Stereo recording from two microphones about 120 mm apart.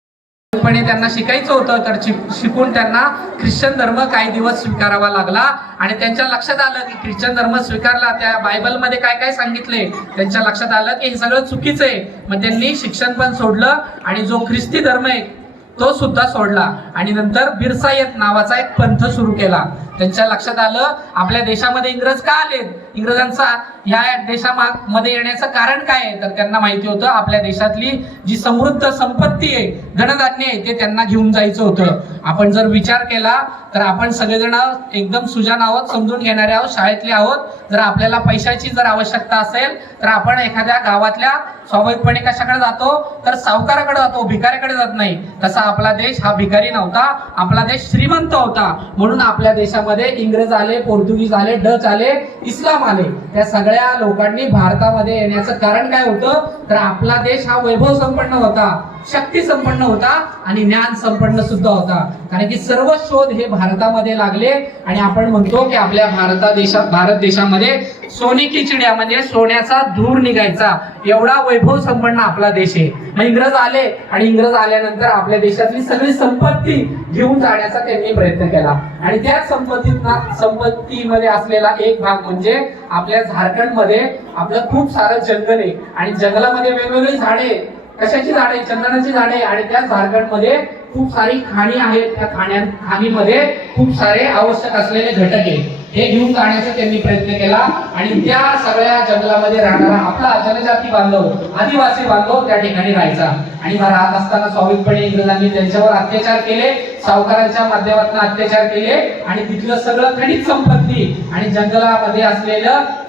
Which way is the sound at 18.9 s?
30° right (ahead or behind).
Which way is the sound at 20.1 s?
5° left (ahead or behind).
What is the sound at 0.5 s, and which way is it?
A man's voice, centre (ahead or behind).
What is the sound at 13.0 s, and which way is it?
A man's voice, centre (ahead or behind).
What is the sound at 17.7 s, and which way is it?
A man's voice, 5° left (ahead or behind).